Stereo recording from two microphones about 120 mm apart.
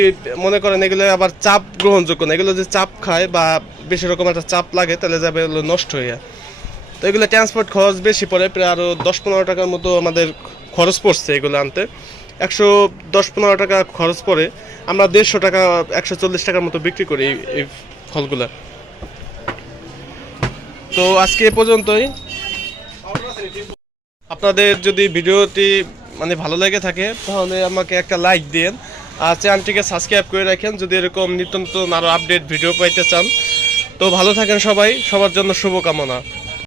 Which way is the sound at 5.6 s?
50° left (ahead or behind).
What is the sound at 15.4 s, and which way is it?
Speech, 30° left (ahead or behind).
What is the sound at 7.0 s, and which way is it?
Speech, 25° left (ahead or behind).